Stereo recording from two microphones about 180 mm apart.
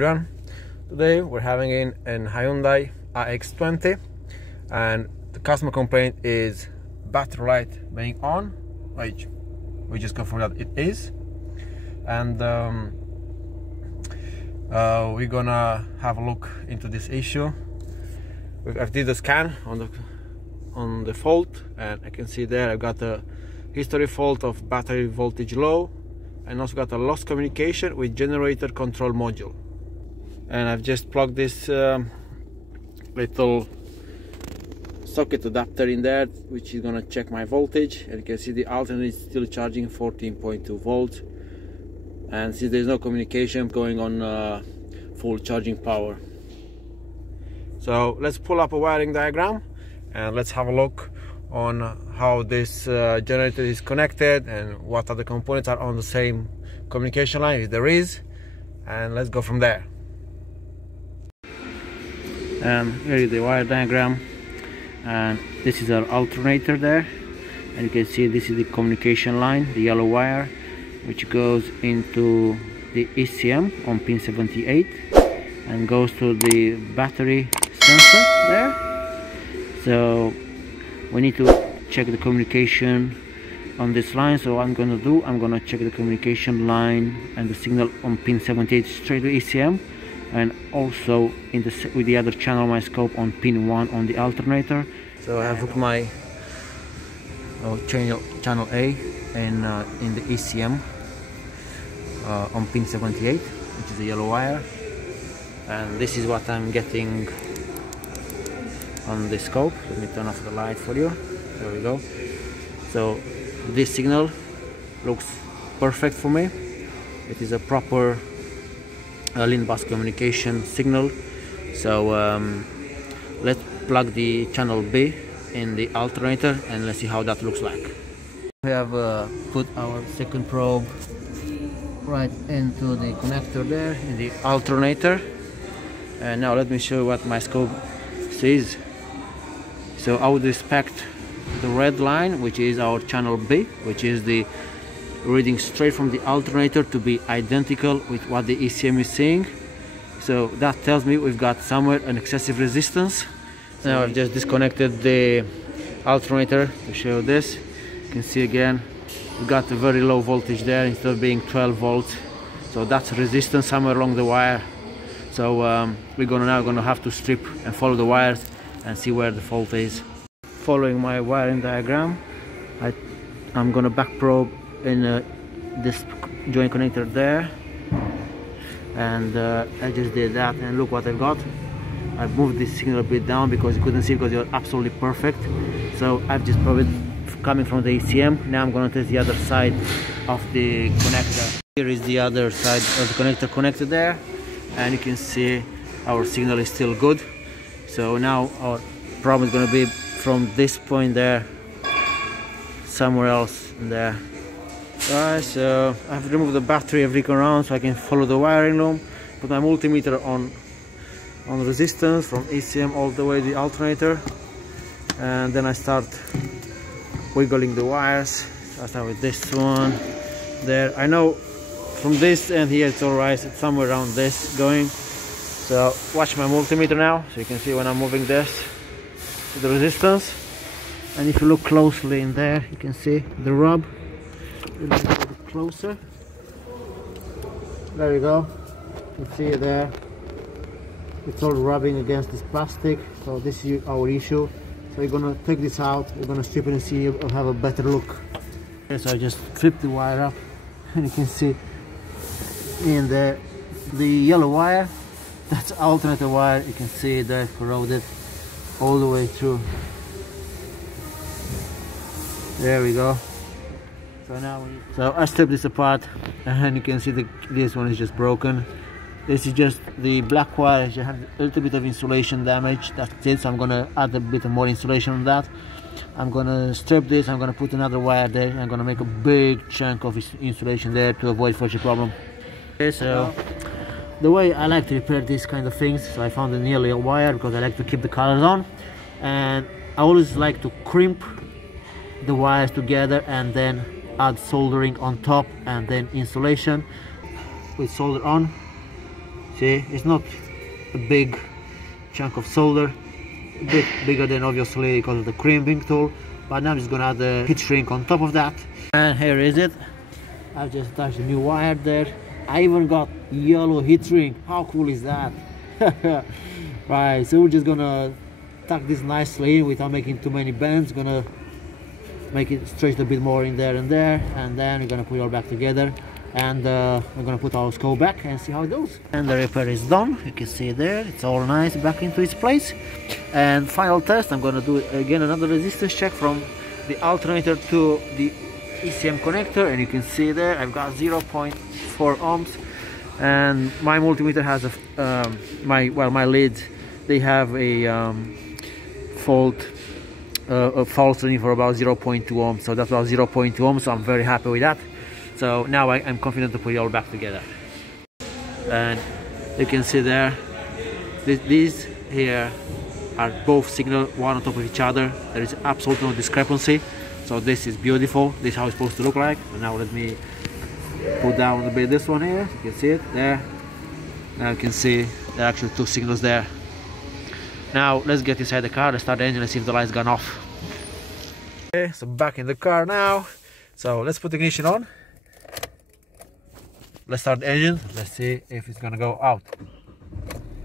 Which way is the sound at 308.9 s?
20° left (ahead or behind).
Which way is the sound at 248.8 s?
25° left (ahead or behind).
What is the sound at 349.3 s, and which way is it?
A man's voice, 20° left (ahead or behind).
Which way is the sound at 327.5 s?
25° left (ahead or behind).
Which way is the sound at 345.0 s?
15° left (ahead or behind).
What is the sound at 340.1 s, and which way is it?
Speech, 5° left (ahead or behind).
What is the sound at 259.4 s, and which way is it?
Speech, 5° left (ahead or behind).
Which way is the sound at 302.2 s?
15° left (ahead or behind).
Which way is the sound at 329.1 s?
5° left (ahead or behind).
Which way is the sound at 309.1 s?
45° left (ahead or behind).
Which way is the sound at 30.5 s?
5° left (ahead or behind).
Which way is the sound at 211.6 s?
20° left (ahead or behind).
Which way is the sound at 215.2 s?
10° left (ahead or behind).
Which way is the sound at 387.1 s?
10° left (ahead or behind).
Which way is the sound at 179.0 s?
15° left (ahead or behind).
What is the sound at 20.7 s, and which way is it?
Speech, 10° left (ahead or behind).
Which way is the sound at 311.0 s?
35° left (ahead or behind).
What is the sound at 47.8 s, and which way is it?
Speech, centre (ahead or behind).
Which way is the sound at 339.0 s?
5° left (ahead or behind).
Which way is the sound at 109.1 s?
Centre (ahead or behind).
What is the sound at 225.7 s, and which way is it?
Speech, 15° left (ahead or behind).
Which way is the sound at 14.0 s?
10° left (ahead or behind).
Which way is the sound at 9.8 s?
5° left (ahead or behind).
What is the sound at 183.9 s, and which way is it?
Speech, 15° left (ahead or behind).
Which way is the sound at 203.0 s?
10° left (ahead or behind).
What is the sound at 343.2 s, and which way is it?
Speech, 15° left (ahead or behind).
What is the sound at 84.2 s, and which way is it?
Speech, 5° right (ahead or behind).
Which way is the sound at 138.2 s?
5° left (ahead or behind).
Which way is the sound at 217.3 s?
15° left (ahead or behind).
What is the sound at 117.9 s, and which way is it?
A man's voice, 5° left (ahead or behind).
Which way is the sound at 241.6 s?
15° left (ahead or behind).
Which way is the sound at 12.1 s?
10° left (ahead or behind).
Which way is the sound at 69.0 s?
5° right (ahead or behind).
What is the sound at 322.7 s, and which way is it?
Speech, 35° left (ahead or behind).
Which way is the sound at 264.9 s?
30° left (ahead or behind).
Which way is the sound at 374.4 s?
10° right (ahead or behind).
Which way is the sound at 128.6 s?
20° left (ahead or behind).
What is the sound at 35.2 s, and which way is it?
Speech, 5° right (ahead or behind).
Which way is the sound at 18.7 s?
10° left (ahead or behind).